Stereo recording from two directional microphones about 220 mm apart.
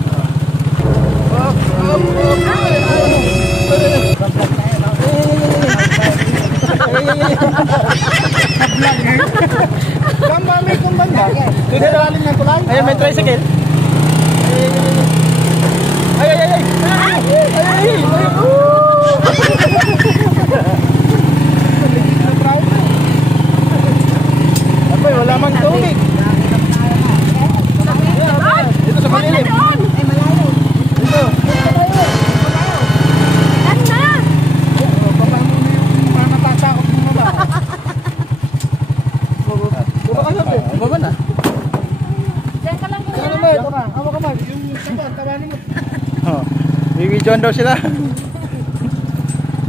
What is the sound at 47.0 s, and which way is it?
Speech, 5° left (ahead or behind).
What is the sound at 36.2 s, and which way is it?
Vehicle, 35° left (ahead or behind).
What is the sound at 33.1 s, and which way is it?
Vehicle, centre (ahead or behind).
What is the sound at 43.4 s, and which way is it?
Vehicle, 40° left (ahead or behind).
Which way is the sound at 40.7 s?
20° left (ahead or behind).